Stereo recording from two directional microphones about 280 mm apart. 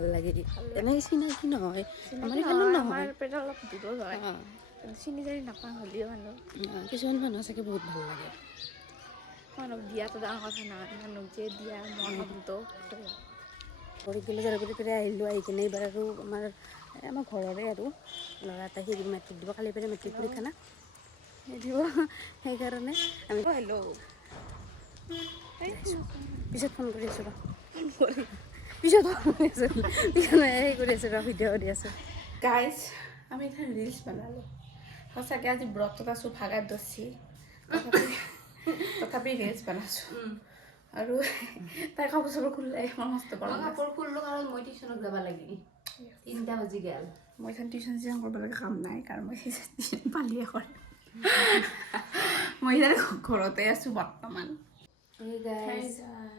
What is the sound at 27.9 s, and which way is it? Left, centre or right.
Speech, right.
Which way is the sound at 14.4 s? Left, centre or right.
Centre.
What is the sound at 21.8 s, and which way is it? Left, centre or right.
A woman's voice, centre.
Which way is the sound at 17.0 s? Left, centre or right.
Centre.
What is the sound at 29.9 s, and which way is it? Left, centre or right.
A woman's voice, centre.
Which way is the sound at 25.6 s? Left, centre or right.
Right.